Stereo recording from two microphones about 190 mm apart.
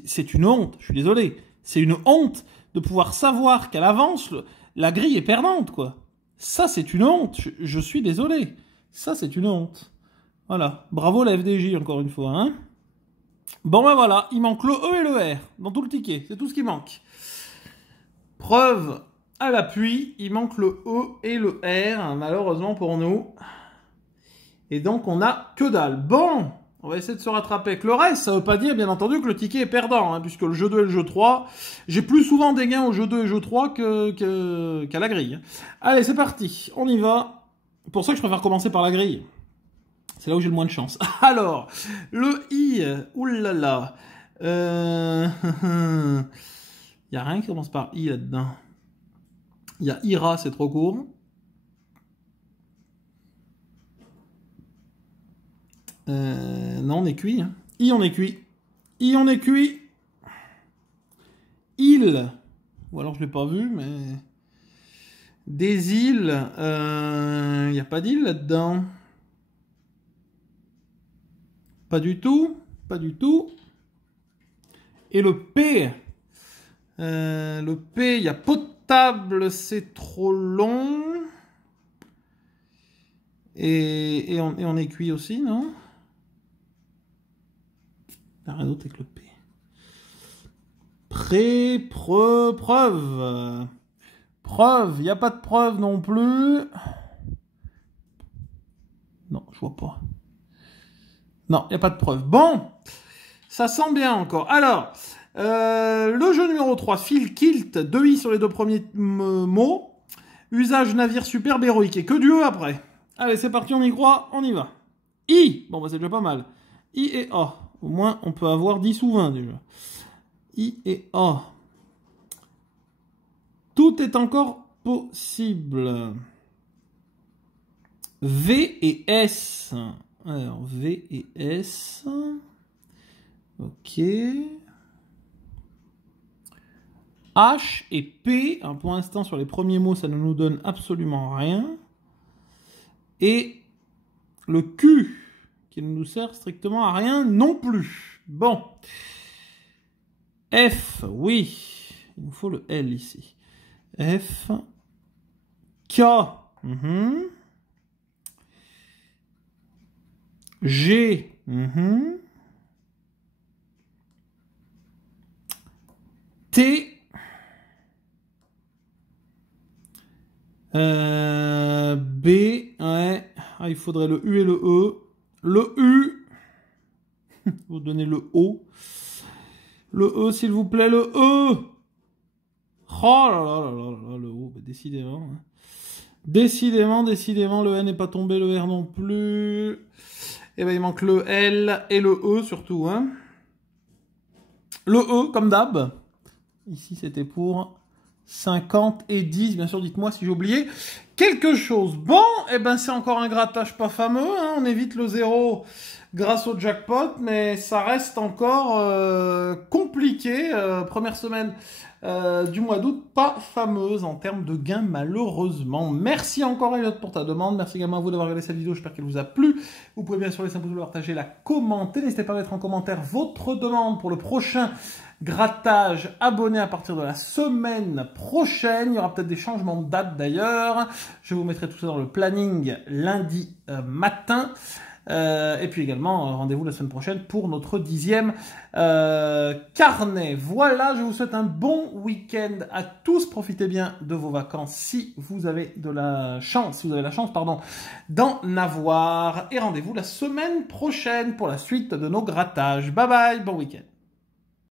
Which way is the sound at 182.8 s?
35° right (ahead or behind).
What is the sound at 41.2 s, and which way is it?
Speech, 15° right (ahead or behind).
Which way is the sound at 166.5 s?
35° right (ahead or behind).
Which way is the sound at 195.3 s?
20° right (ahead or behind).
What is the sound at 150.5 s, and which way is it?
Speech, 35° right (ahead or behind).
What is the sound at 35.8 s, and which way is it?
Speech, 25° right (ahead or behind).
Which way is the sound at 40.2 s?
35° right (ahead or behind).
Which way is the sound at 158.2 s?
35° right (ahead or behind).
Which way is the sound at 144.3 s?
40° right (ahead or behind).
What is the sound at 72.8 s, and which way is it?
Speech, 20° right (ahead or behind).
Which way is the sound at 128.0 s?
35° right (ahead or behind).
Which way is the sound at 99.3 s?
30° right (ahead or behind).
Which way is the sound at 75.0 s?
30° right (ahead or behind).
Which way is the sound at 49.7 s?
5° left (ahead or behind).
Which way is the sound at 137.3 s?
25° right (ahead or behind).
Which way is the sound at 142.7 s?
35° right (ahead or behind).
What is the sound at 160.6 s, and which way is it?
Speech, 40° right (ahead or behind).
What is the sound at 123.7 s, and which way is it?
Speech, 35° right (ahead or behind).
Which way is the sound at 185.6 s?
35° right (ahead or behind).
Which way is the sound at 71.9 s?
5° left (ahead or behind).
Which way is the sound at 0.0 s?
35° right (ahead or behind).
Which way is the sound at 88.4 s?
30° right (ahead or behind).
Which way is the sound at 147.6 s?
10° right (ahead or behind).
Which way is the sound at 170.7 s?
30° right (ahead or behind).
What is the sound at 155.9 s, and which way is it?
Speech, 35° right (ahead or behind).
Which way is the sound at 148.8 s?
35° right (ahead or behind).